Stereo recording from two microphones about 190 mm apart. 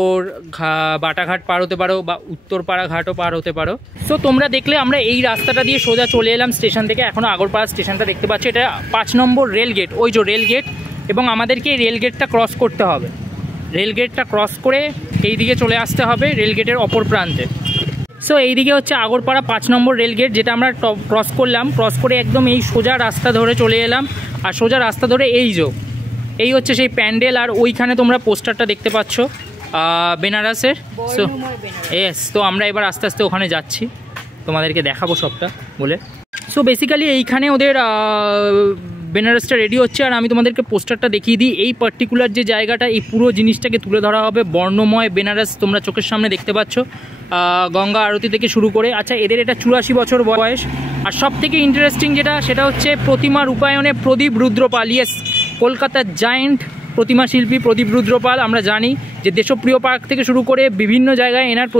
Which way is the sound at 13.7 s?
Centre (ahead or behind).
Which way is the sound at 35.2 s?
25° right (ahead or behind).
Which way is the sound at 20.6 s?
5° right (ahead or behind).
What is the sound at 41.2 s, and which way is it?
Speech, 5° right (ahead or behind).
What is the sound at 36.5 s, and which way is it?
Speech, 10° right (ahead or behind).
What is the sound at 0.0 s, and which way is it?
Speech, centre (ahead or behind).